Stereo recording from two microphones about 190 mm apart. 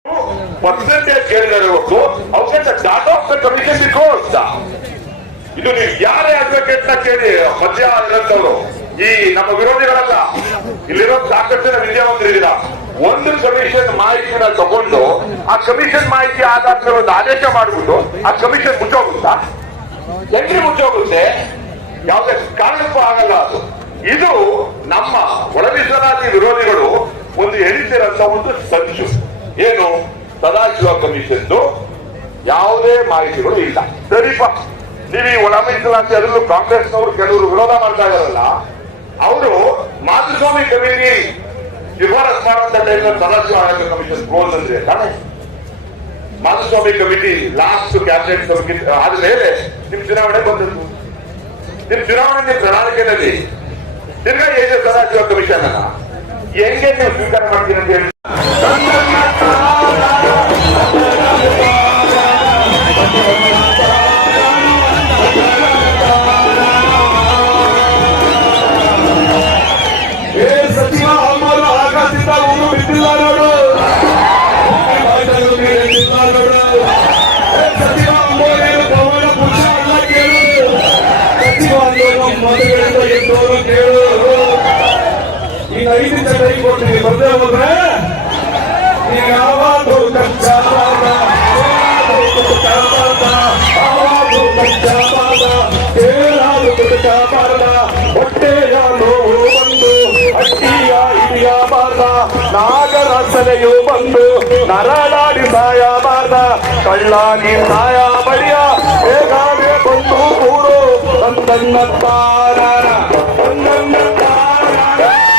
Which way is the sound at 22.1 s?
45° left (ahead or behind).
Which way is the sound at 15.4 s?
15° right (ahead or behind).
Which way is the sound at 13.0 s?
40° right (ahead or behind).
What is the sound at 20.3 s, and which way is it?
A man's voice, 35° left (ahead or behind).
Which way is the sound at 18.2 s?
15° left (ahead or behind).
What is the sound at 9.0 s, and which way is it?
A man's voice, 55° right (ahead or behind).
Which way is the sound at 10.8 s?
55° right (ahead or behind).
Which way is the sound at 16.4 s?
Centre (ahead or behind).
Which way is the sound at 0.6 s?
40° right (ahead or behind).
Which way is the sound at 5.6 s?
40° right (ahead or behind).